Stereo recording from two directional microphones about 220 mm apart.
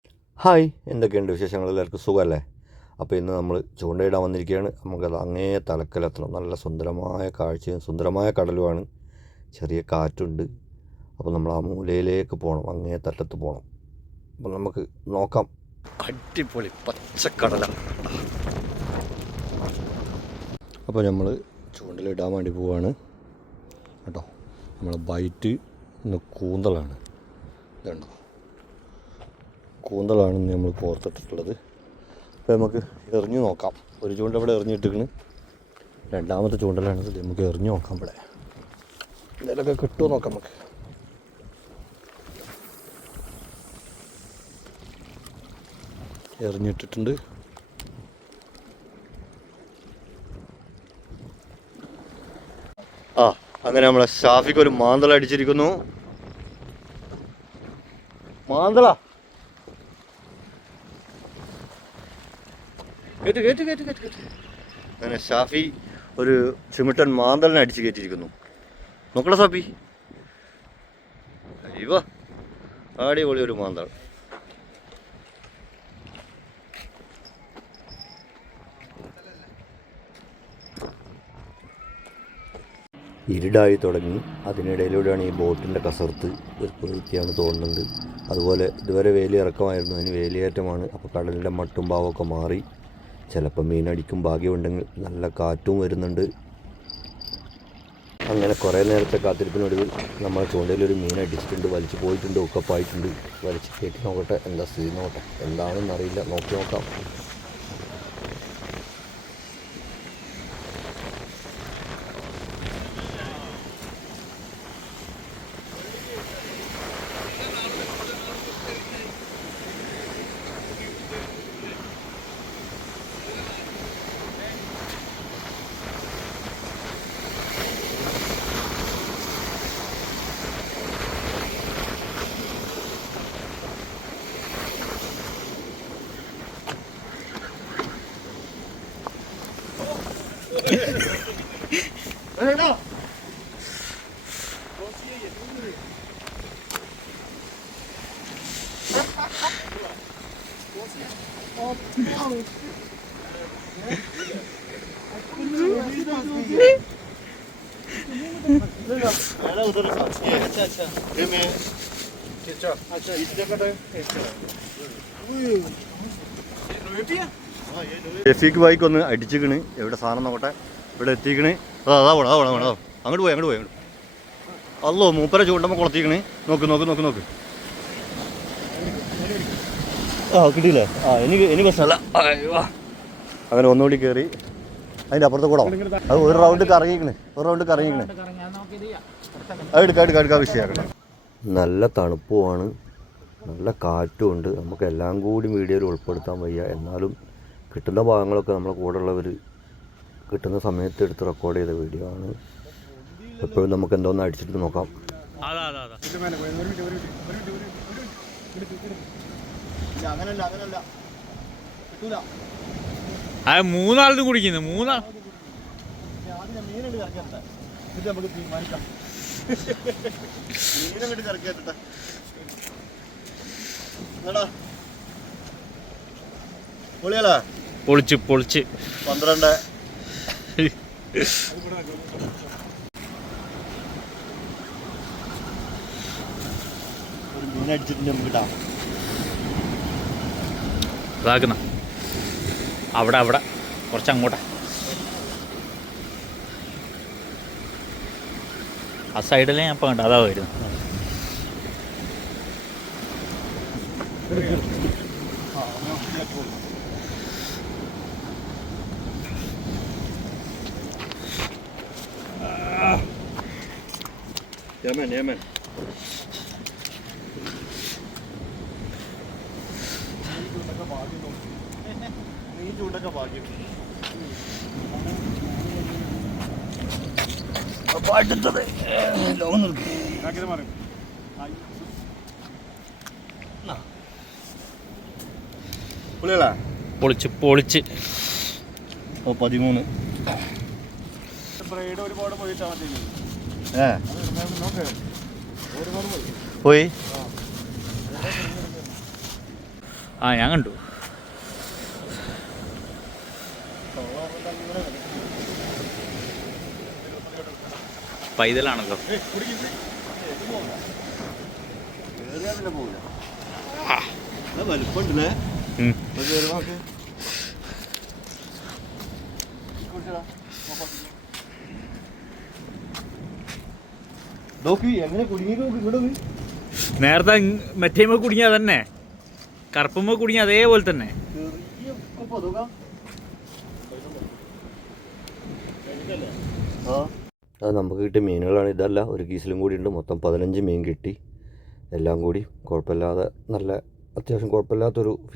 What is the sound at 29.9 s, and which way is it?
Speech, 5° right (ahead or behind).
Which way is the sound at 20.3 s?
Centre (ahead or behind).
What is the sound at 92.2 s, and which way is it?
Speech, 5° left (ahead or behind).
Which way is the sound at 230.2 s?
Centre (ahead or behind).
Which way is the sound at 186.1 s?
15° right (ahead or behind).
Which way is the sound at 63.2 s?
5° right (ahead or behind).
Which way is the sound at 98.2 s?
Centre (ahead or behind).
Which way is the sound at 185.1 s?
15° right (ahead or behind).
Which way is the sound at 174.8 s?
5° right (ahead or behind).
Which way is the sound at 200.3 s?
5° left (ahead or behind).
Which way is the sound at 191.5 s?
10° left (ahead or behind).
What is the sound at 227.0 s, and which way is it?
Speech, 5° left (ahead or behind).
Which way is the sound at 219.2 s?
Centre (ahead or behind).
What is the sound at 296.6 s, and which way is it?
Speech, centre (ahead or behind).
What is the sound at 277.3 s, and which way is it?
Speech, 25° right (ahead or behind).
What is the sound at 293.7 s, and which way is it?
Speech, 5° right (ahead or behind).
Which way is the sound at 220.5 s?
5° right (ahead or behind).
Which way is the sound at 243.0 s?
Centre (ahead or behind).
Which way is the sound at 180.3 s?
30° right (ahead or behind).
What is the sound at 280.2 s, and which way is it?
Speech, centre (ahead or behind).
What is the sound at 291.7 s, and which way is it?
Speech, centre (ahead or behind).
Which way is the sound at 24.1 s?
Centre (ahead or behind).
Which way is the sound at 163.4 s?
40° right (ahead or behind).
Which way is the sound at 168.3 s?
15° right (ahead or behind).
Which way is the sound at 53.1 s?
5° right (ahead or behind).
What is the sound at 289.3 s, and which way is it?
Speech, 35° right (ahead or behind).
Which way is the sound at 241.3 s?
5° right (ahead or behind).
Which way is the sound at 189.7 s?
20° right (ahead or behind).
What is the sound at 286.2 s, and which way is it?
Speech, 10° right (ahead or behind).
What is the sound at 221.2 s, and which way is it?
A man's voice, 15° left (ahead or behind).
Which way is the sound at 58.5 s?
10° left (ahead or behind).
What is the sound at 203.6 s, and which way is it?
Speech, 5° left (ahead or behind).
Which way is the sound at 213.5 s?
Centre (ahead or behind).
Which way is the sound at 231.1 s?
Centre (ahead or behind).